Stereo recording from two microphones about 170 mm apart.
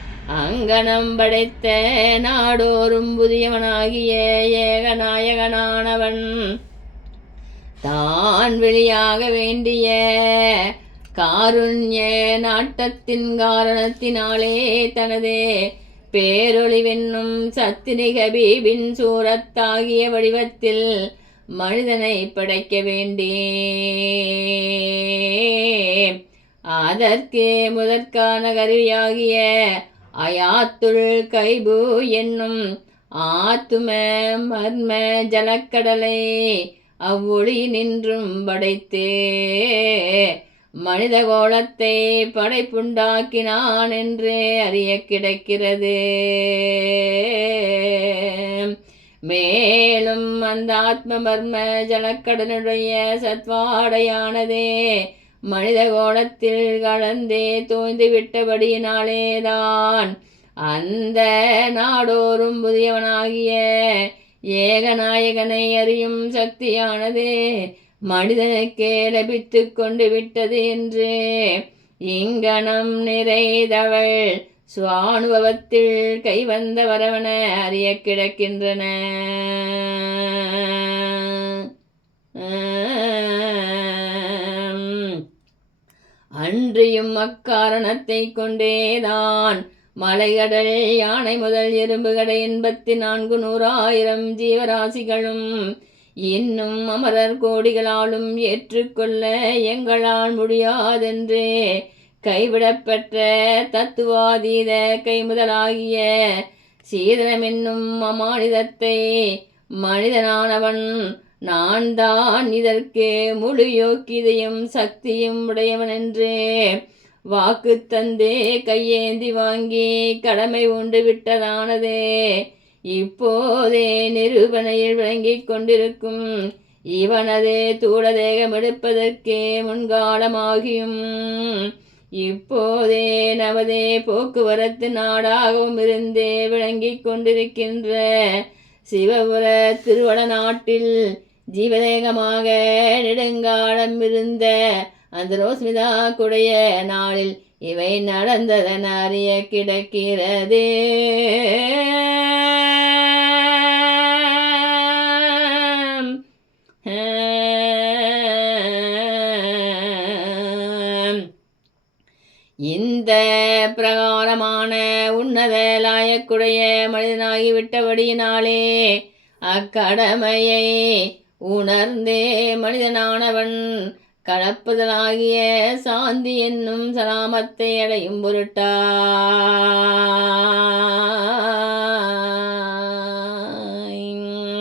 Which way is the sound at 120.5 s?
40° right (ahead or behind).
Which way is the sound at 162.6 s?
35° right (ahead or behind).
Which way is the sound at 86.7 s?
40° right (ahead or behind).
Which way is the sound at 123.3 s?
40° right (ahead or behind).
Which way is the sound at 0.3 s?
40° right (ahead or behind).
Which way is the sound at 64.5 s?
40° right (ahead or behind).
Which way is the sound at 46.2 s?
40° right (ahead or behind).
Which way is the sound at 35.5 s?
35° right (ahead or behind).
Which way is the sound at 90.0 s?
40° right (ahead or behind).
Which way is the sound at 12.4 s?
30° right (ahead or behind).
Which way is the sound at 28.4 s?
35° right (ahead or behind).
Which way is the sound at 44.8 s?
35° right (ahead or behind).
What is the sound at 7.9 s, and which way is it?
Speech, 40° right (ahead or behind).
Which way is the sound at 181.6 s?
35° right (ahead or behind).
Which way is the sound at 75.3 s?
40° right (ahead or behind).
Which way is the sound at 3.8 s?
40° right (ahead or behind).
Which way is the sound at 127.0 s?
40° right (ahead or behind).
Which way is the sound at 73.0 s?
40° right (ahead or behind).